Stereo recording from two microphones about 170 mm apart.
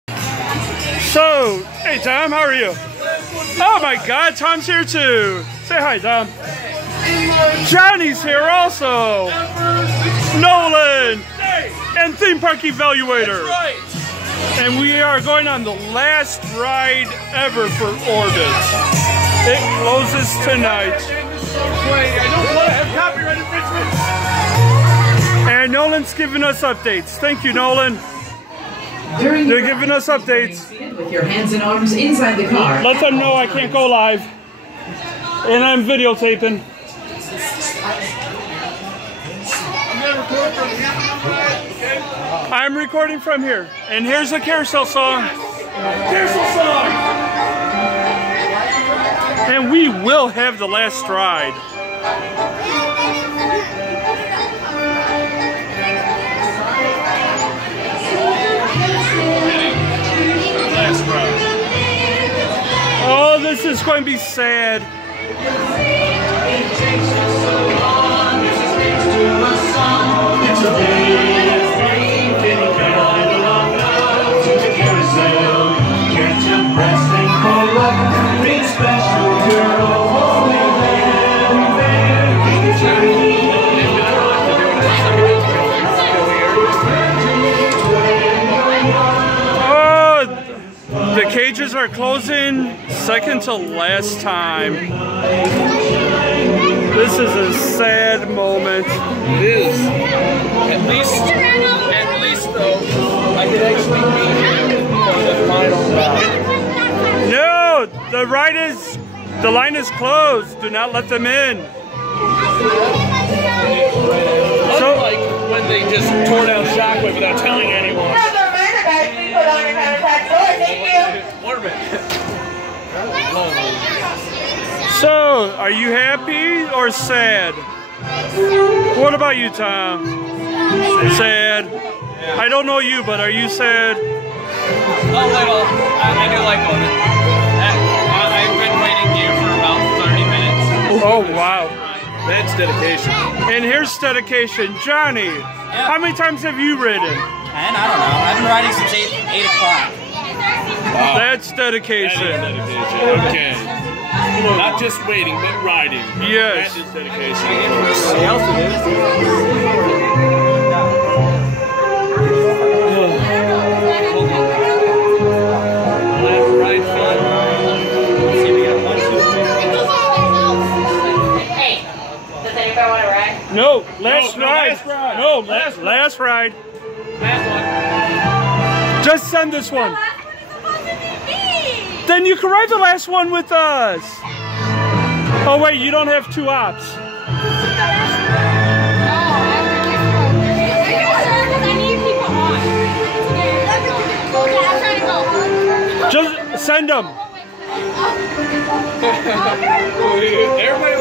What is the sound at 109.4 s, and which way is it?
Speech, 10° left (ahead or behind).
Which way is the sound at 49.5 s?
30° left (ahead or behind).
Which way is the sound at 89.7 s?
10° left (ahead or behind).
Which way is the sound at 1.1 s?
15° left (ahead or behind).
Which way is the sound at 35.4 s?
35° left (ahead or behind).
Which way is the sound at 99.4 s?
75° left (ahead or behind).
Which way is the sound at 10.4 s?
10° left (ahead or behind).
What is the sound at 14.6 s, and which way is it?
Speech, 25° left (ahead or behind).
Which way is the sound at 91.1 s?
10° left (ahead or behind).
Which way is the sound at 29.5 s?
20° left (ahead or behind).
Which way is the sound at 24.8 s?
20° left (ahead or behind).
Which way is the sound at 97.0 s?
25° left (ahead or behind).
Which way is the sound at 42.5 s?
5° left (ahead or behind).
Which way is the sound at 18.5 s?
45° left (ahead or behind).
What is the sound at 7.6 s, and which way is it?
Speech, 15° left (ahead or behind).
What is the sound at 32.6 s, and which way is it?
Speech, 40° left (ahead or behind).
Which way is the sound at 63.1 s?
30° left (ahead or behind).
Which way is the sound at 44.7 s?
15° left (ahead or behind).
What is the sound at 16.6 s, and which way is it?
Speech, 5° left (ahead or behind).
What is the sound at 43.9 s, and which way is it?
Speech, centre (ahead or behind).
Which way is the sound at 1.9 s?
Centre (ahead or behind).